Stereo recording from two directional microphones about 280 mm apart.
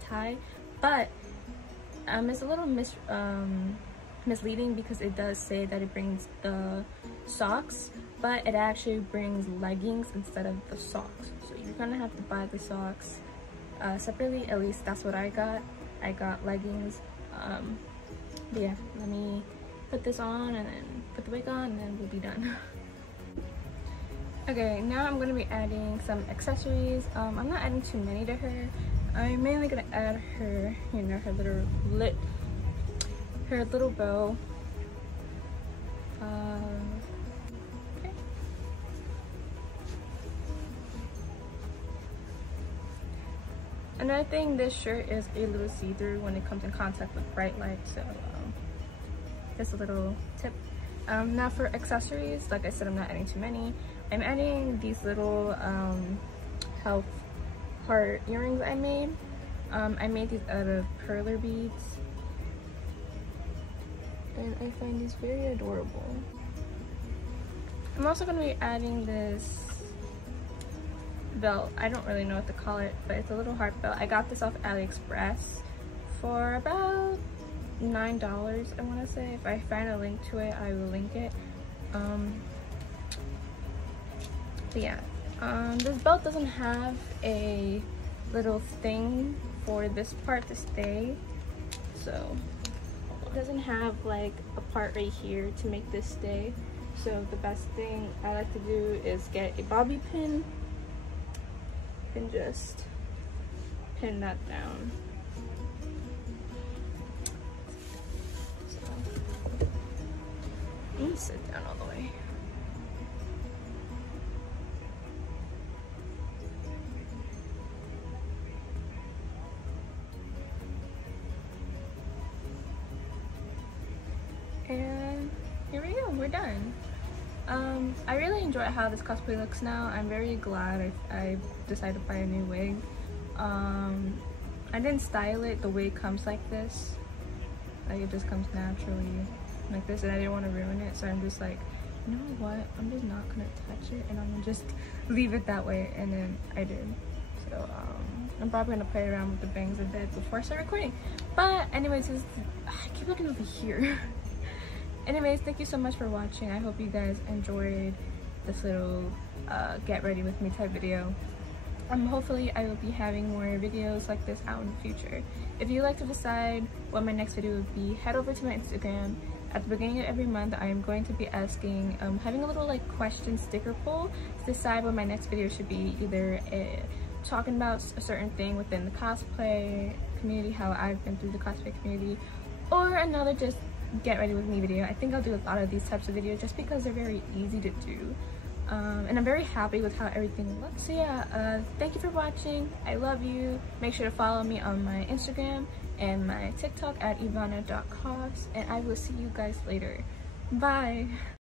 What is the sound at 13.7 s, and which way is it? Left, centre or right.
Speech, centre.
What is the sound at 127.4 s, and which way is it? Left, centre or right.
A woman's voice, centre.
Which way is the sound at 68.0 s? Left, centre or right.
Centre.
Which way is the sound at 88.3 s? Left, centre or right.
Centre.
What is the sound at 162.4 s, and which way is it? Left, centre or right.
Speech, centre.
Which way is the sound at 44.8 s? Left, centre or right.
Centre.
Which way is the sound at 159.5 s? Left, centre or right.
Centre.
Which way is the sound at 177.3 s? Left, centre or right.
Centre.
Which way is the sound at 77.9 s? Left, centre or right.
Centre.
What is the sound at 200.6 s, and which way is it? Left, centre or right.
A woman's voice, centre.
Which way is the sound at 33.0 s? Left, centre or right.
Centre.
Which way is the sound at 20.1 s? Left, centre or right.
Centre.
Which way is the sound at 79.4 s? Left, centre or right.
Centre.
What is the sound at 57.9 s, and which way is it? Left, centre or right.
A woman's voice, centre.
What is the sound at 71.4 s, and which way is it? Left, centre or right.
Speech, centre.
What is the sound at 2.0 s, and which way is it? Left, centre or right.
Speech, centre.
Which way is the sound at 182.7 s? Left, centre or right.
Centre.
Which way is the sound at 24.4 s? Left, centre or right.
Centre.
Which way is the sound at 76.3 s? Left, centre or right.
Centre.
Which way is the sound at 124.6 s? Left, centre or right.
Centre.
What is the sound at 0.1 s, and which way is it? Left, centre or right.
A woman's voice, centre.